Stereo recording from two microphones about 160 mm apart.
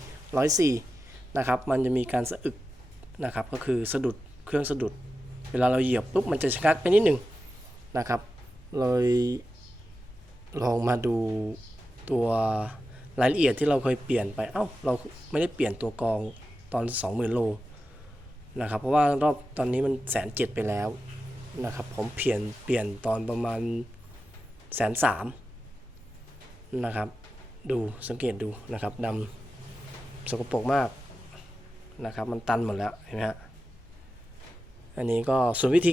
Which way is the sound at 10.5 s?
20° right (ahead or behind).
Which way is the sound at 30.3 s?
10° right (ahead or behind).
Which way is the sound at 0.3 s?
20° right (ahead or behind).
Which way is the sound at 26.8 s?
10° right (ahead or behind).